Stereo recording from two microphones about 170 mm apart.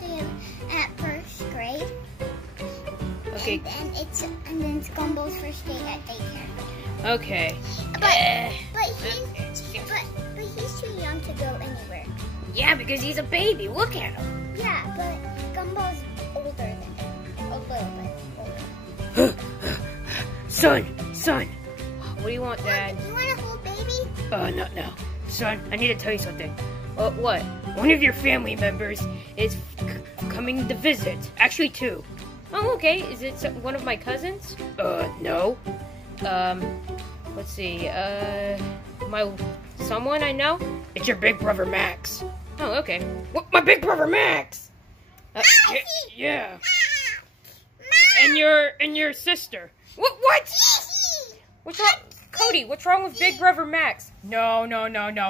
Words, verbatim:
at first grade. Okay. And then it's and then it's Gumball's first day at daycare. Okay. But uh, but he's but but he's too young to go anywhere. Yeah, because he's a baby. Look at him. Yeah, but Gumball's older than him. A little bit older. Son, son. What do you want, Dad? You want a whole baby? Uh, no, no. Son, I need to tell you something. Uh, what? One of your family members is c coming to visit. Actually, two. Oh, okay. Is it some, one of my cousins? Uh, no. Um, let's see. Uh, my someone I know? It's your big brother, Max. Oh, okay. What? My big brother, Max? Uh, y yeah. And your and your sister. What? What? What's wrong? Cody, what's wrong with Big Brother Max? No, no, no, no.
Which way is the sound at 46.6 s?
75° left (ahead or behind).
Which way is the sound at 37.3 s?
Centre (ahead or behind).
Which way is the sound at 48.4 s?
Centre (ahead or behind).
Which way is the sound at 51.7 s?
55° left (ahead or behind).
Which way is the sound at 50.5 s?
75° left (ahead or behind).